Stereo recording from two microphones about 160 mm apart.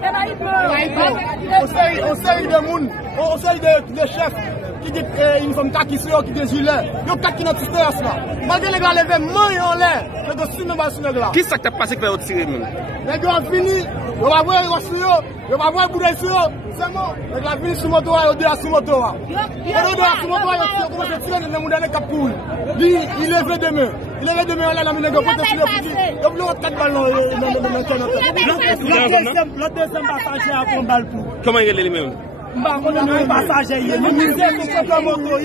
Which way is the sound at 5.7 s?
40° left (ahead or behind).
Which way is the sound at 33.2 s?
40° left (ahead or behind).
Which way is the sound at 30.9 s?
40° left (ahead or behind).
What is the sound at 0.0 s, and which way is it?
Chatter, 15° left (ahead or behind).